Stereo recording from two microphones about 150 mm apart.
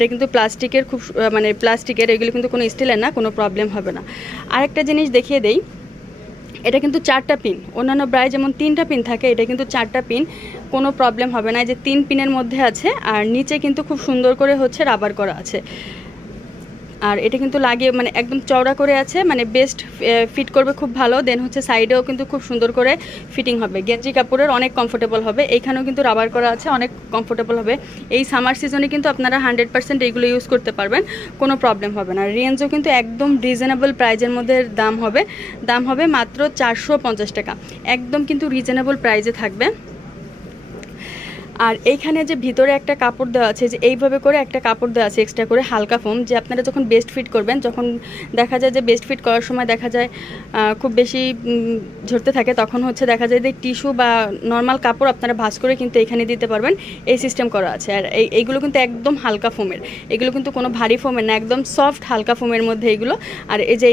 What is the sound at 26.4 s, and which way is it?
A woman's voice, 15° right (ahead or behind).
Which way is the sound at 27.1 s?
5° right (ahead or behind).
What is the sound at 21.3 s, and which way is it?
A woman's voice, 5° right (ahead or behind).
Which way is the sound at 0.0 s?
Centre (ahead or behind).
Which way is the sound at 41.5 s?
10° right (ahead or behind).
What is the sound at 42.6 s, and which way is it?
Speech, centre (ahead or behind).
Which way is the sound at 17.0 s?
5° right (ahead or behind).